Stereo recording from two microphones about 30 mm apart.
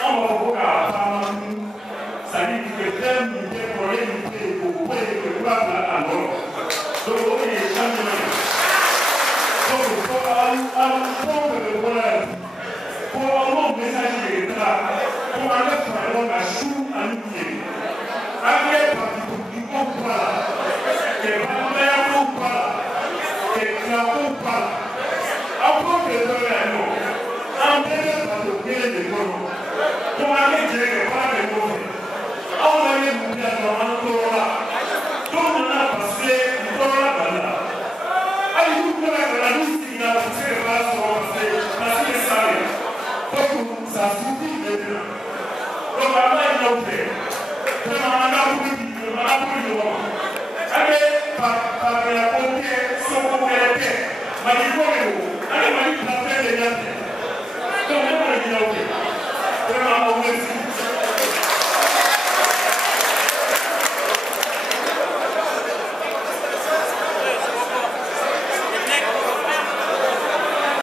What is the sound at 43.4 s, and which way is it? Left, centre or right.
Music, centre.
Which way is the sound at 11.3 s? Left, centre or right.
Centre.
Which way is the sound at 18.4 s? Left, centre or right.
Centre.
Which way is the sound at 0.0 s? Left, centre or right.
Centre.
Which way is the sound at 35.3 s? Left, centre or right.
Centre.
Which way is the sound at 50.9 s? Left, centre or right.
Right.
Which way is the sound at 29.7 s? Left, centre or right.
Centre.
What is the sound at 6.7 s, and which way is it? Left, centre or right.
Music, centre.